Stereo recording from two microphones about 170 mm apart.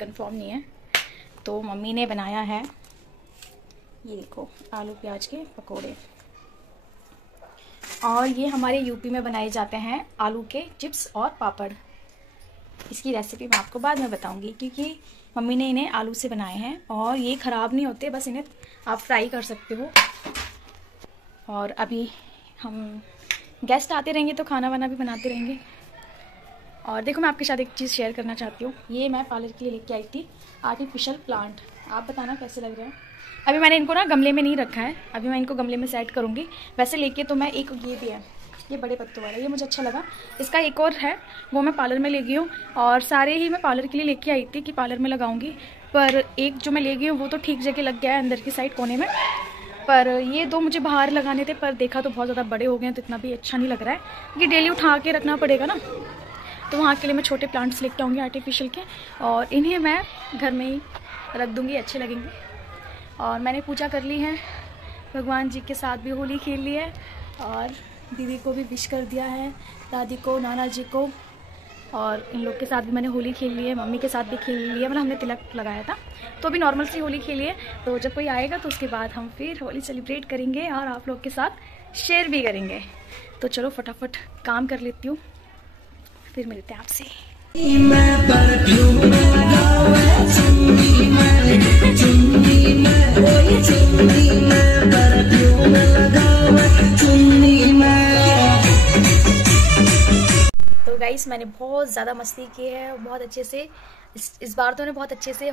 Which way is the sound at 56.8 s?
5° left (ahead or behind).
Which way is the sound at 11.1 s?
5° right (ahead or behind).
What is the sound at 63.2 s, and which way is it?
Speech, 15° left (ahead or behind).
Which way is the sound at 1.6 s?
5° left (ahead or behind).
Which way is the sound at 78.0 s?
15° left (ahead or behind).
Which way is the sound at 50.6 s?
Centre (ahead or behind).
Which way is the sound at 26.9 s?
15° left (ahead or behind).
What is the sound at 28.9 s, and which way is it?
A woman's voice, 30° right (ahead or behind).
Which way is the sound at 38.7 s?
20° right (ahead or behind).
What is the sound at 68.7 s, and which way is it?
A woman's voice, 35° right (ahead or behind).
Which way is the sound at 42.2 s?
5° left (ahead or behind).